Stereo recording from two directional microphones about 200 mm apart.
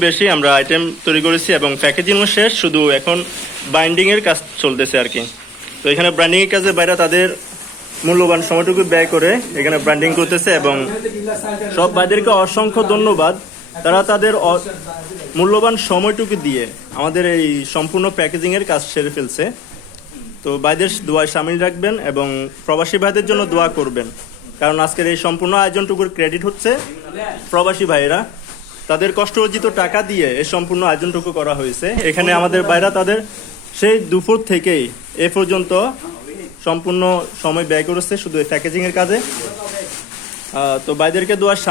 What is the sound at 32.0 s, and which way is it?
A man's voice, 5° right (ahead or behind).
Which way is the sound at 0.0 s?
5° left (ahead or behind).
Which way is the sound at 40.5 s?
15° left (ahead or behind).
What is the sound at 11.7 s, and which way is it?
A man's voice, 10° left (ahead or behind).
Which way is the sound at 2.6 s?
10° right (ahead or behind).